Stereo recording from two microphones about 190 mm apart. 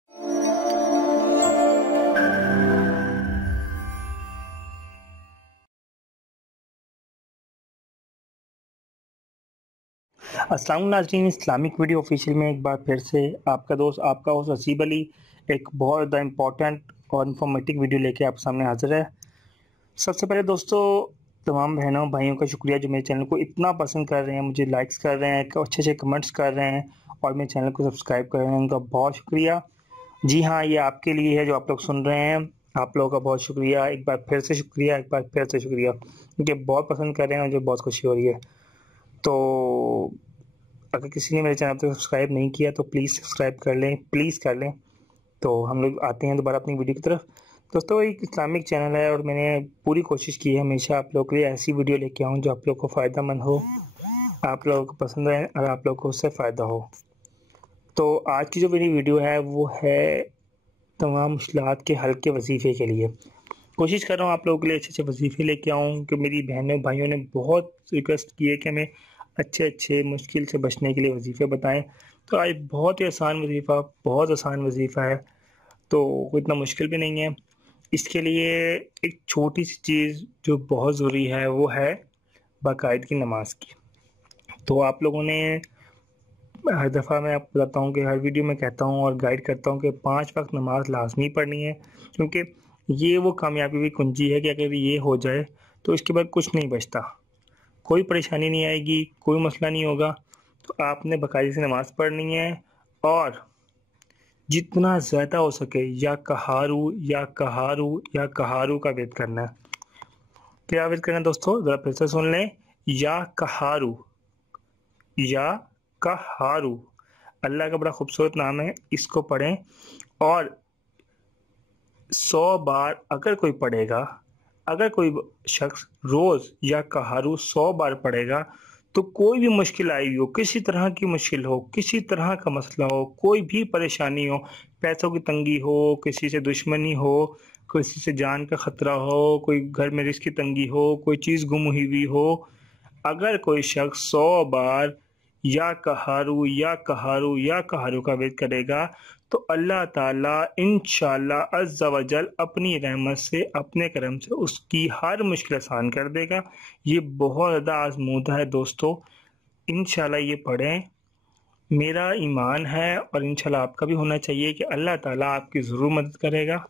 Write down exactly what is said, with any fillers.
अस्सलाम नाज़रीन, Islamic video official में एक बार फिर से आपका दोस्त आपका होस्ट हसीब अली एक बहुत ज़्यादा इम्पॉर्टेंट और इन्फॉर्मेटिव वीडियो लेके आप सामने हाजिर है। सबसे पहले दोस्तों तमाम बहनों भाइयों का शुक्रिया जो मेरे चैनल को इतना पसंद कर रहे हैं, मुझे लाइक्स कर रहे हैं, अच्छे अच्छे कमेंट्स कर रहे हैं और मेरे चैनल को सब्सक्राइब कर रहे हैं, उनका बहुत शुक्रिया। जी हाँ, ये आपके लिए है जो आप लोग सुन रहे हैं, आप लोगों का बहुत शुक्रिया, एक बार फिर से शुक्रिया, एक बार फिर से शुक्रिया, क्योंकि बहुत पसंद कर रहे हैं, मुझे बहुत खुशी हो रही है। तो अगर किसी ने मेरे चैनल पर सब्सक्राइब नहीं किया तो प्लीज़ सब्सक्राइब कर लें, प्लीज़ कर लें। तो हम लोग आते हैं दोबारा अपनी वीडियो की तरफ। दोस्तों एक इस्लामिक चैनल है और मैंने पूरी कोशिश की है हमेशा आप लोगों के लिए ऐसी वीडियो लेके आऊँ जो आप लोगों को फ़ायदा मंद हो, आप लोगों को पसंद है और आप लोगों को उससे फ़ायदा हो। तो आज की जो मेरी वीडियो है वो है तमाम मुश्किलात के हल के वजीफ़े के लिए। कोशिश कर रहा हूँ आप लोगों के लिए अच्छे अच्छे वजीफ़े लेके आऊँ, कि मेरी बहनों भाइयों ने बहुत रिक्वेस्ट की है कि हमें अच्छे अच्छे मुश्किल से बचने के लिए वजीफ़े बताएं। तो आज बहुत ही आसान वजीफ़ा, बहुत आसान वजीफ़ा है, तो इतना मुश्किल भी नहीं है। इसके लिए एक छोटी सी चीज़ जो बहुत ज़रूरी है वो है बाकायदगी नमाज की। तो आप लोगों ने हर दफ़ा मैं आपको बताता हूँ कि हर वीडियो में कहता हूँ और गाइड करता हूँ कि पाँच वक्त नमाज लाजमी पढ़नी है, क्योंकि ये वो कामयाबी की कुंजी है कि अगर ये हो जाए तो इसके बाद कुछ नहीं बचता, कोई परेशानी नहीं आएगी, कोई मसला नहीं होगा। तो आपने बाकायदे से नमाज़ पढ़नी है और जितना ज़्यादा हो सके या कहारू या कहारू या कहारू का वेद करना है। क्या वेद करना है दोस्तों, ज़रा फिर से सुन लें, या कहारू या कहारू, अल्लाह का बड़ा खूबसूरत नाम है, इसको पढ़ें। और सौ बार अगर कोई पढ़ेगा, अगर कोई शख्स रोज़ या कहारू सौ बार पढ़ेगा तो कोई भी मुश्किल आई हो, किसी तरह की मुश्किल हो, किसी तरह का मसला हो, कोई भी परेशानी हो, पैसों की तंगी हो, किसी से दुश्मनी हो, किसी से जान का ख़तरा हो, कोई घर में रिस्क की तंगी हो, कोई चीज़ गुम हुई हुई हो, अगर कोई शख्स सौ बार या कहारू या कहारू या कहारू का वेद करेगा तो अल्लाह ताला इंशाअल्लाह अज़्ज़ा वजल अपनी रहमत से, अपने करम से उसकी हर मुश्किल आसान कर देगा। ये बहुत ज़्यादा आज़मूदा है दोस्तों, इंशाअल्लाह ये पढ़ें, मेरा ईमान है और इंशाअल्लाह आपका भी होना चाहिए कि अल्लाह ताला आपकी ज़रूर मदद करेगा।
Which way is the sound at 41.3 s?
5° right (ahead or behind).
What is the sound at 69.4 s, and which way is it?
Speech, 10° right (ahead or behind).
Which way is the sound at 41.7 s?
25° right (ahead or behind).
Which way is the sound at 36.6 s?
25° right (ahead or behind).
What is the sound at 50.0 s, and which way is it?
Speech, 25° right (ahead or behind).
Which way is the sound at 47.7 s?
Centre (ahead or behind).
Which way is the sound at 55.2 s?
Centre (ahead or behind).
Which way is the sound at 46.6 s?
25° right (ahead or behind).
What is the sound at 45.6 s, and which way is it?
Speech, 25° right (ahead or behind).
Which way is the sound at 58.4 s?
15° right (ahead or behind).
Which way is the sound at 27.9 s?
10° right (ahead or behind).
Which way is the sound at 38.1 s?
5° right (ahead or behind).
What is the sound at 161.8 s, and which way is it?
Speech, 15° left (ahead or behind).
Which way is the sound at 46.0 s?
5° right (ahead or behind).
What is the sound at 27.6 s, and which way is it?
Speech, 30° right (ahead or behind).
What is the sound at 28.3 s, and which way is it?
Speech, 25° right (ahead or behind).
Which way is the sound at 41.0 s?
20° right (ahead or behind).